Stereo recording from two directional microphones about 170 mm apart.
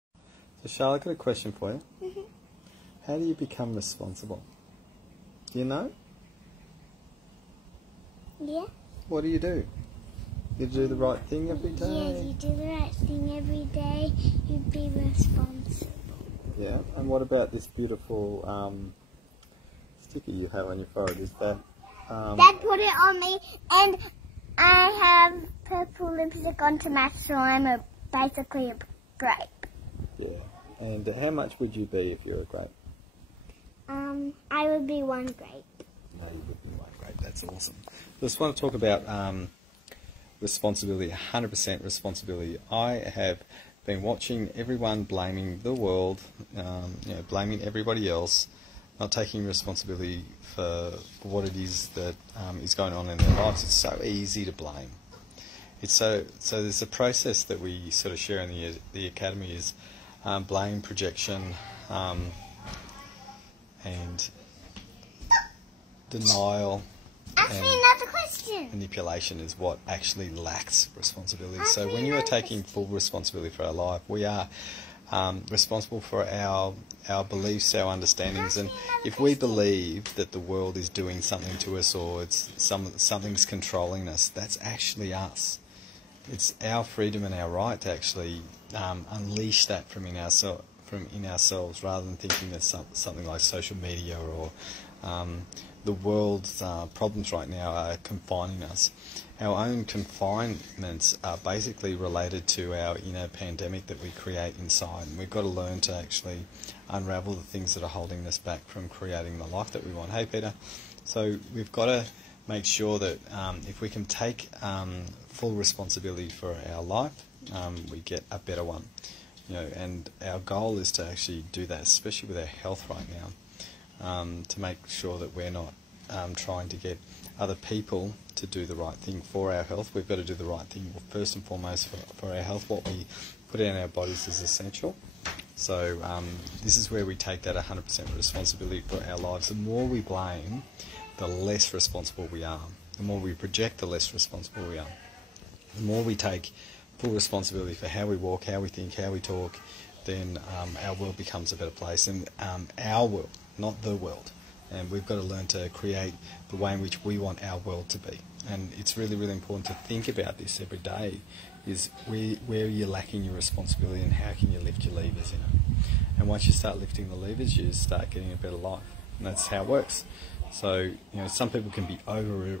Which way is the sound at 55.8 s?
15° right (ahead or behind).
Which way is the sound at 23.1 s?
20° right (ahead or behind).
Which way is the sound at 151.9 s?
10° right (ahead or behind).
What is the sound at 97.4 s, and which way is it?
Speech, 10° right (ahead or behind).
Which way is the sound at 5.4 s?
15° right (ahead or behind).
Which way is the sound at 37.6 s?
15° right (ahead or behind).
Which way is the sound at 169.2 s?
10° right (ahead or behind).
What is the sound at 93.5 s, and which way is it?
Speech, 10° right (ahead or behind).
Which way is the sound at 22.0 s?
25° right (ahead or behind).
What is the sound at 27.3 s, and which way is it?
A woman's voice, 15° right (ahead or behind).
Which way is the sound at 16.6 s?
25° right (ahead or behind).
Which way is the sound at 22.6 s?
10° right (ahead or behind).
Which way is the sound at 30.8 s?
30° right (ahead or behind).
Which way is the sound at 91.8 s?
5° right (ahead or behind).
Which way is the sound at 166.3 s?
10° right (ahead or behind).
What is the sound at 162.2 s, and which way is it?
Speech, 15° right (ahead or behind).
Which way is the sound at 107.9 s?
5° right (ahead or behind).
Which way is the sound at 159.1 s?
10° right (ahead or behind).